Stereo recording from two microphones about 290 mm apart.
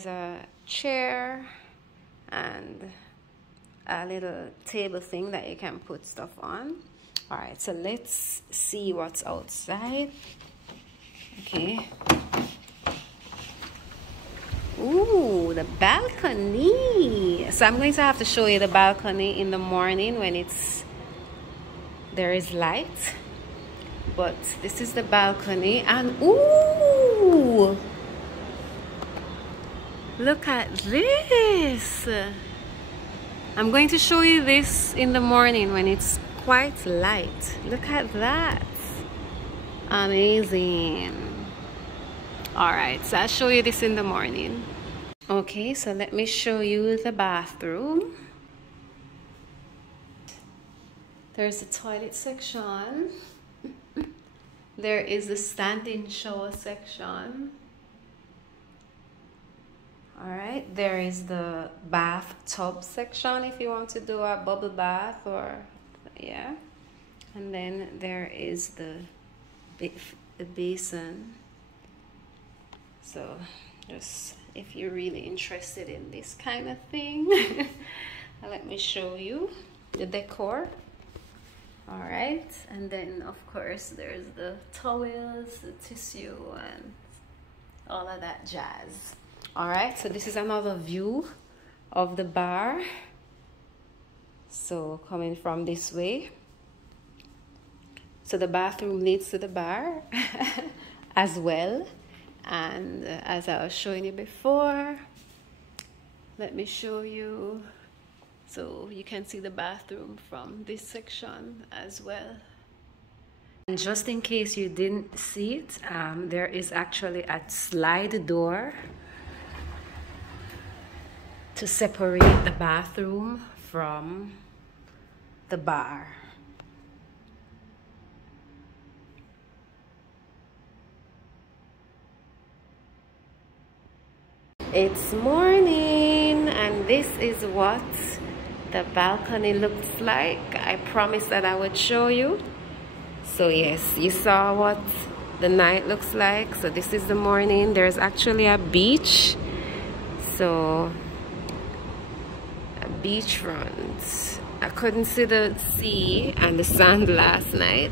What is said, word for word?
a chair and a little table thing that you can put stuff on. All right, so let's see what's outside. Okay. Ooh, the balcony. So I'm going to have to show you the balcony in the morning when it's there is light. But this is the balcony, and ooh, look at this. I'm going to show you this in the morning when it's quite light. Look at that. Amazing. All right, so I'll show you this in the morning. Okay, so let me show you the bathroom. There's the toilet section. There is the standing shower section. All right, there is the bathtub section if you want to do a bubble bath or, yeah. And then there is the, the basin. So just if you're really interested in this kind of thing, let me show you the decor. All right, and then of course there's the towels, the tissue, and all of that jazz. All right, so this is another view of the bar. So coming from this way, so the bathroom leads to the bar as well. And as I was showing you before, let me show you. So you can see the bathroom from this section as well. And just in case you didn't see it, um, there is actually a slide door to separate the bathroom from the bar. It's morning, and this is what the balcony looks like. I promised that I would show you. So yes, you saw what the night looks like. So this is the morning. There's actually a beach. So a beachfront. I couldn't see the sea and the sand last night.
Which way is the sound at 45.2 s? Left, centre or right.
Centre.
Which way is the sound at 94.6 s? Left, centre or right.
Centre.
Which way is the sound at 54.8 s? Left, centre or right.
Centre.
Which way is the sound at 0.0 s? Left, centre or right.
Centre.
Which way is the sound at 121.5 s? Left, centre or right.
Centre.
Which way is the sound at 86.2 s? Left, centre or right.
Centre.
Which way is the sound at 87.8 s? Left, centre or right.
Centre.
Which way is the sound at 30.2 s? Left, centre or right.
Centre.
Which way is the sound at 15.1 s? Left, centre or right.
Centre.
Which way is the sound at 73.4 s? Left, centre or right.
Centre.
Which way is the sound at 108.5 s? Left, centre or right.
Centre.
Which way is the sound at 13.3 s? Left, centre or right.
Left.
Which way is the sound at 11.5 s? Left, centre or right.
Centre.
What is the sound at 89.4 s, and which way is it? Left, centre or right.
Speech, centre.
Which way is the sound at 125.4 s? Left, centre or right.
Centre.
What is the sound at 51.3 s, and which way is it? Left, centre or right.
Speech, centre.